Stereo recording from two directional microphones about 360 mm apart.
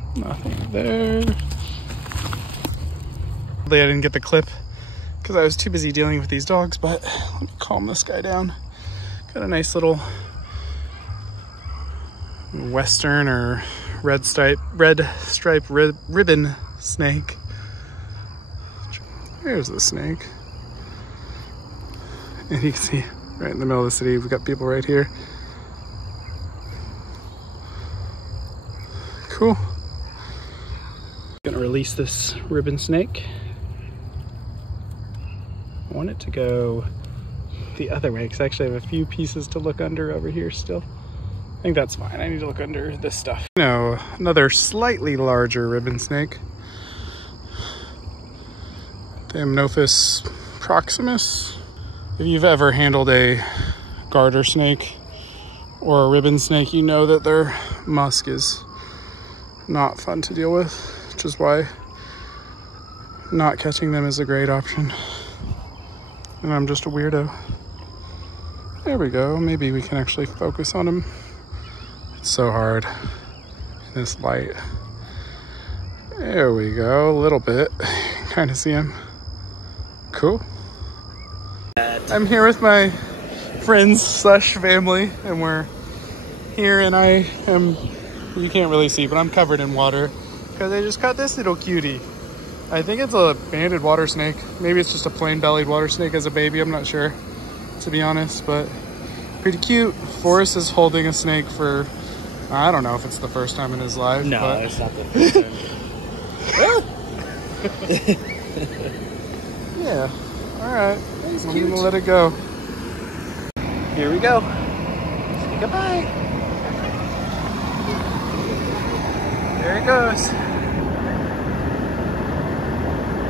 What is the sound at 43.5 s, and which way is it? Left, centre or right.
Speech, centre.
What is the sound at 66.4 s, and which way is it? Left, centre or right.
Speech, centre.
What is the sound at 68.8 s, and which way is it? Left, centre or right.
Speech, centre.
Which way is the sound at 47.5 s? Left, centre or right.
Centre.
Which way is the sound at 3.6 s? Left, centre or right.
Centre.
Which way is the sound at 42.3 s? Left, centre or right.
Right.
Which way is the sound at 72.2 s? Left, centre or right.
Centre.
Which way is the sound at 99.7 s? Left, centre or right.
Centre.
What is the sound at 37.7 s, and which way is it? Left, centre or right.
Speech, right.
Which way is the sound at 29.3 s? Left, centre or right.
Centre.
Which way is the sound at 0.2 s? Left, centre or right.
Centre.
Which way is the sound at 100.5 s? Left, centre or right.
Right.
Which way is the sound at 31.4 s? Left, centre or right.
Right.